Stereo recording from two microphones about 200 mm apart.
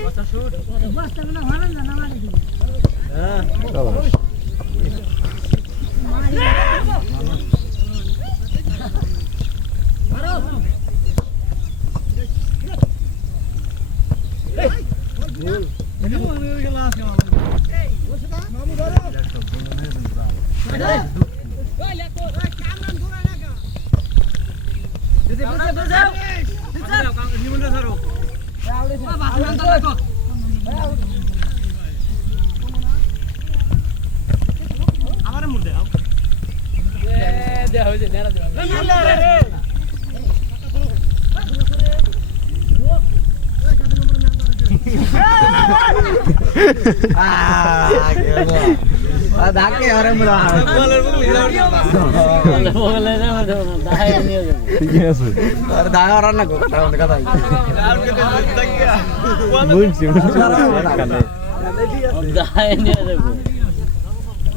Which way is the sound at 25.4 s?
85° left.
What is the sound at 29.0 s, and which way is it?
Speech, 90° left.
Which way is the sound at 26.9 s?
90° left.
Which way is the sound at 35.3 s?
15° left (ahead or behind).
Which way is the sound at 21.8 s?
30° left (ahead or behind).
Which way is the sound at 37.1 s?
75° left (ahead or behind).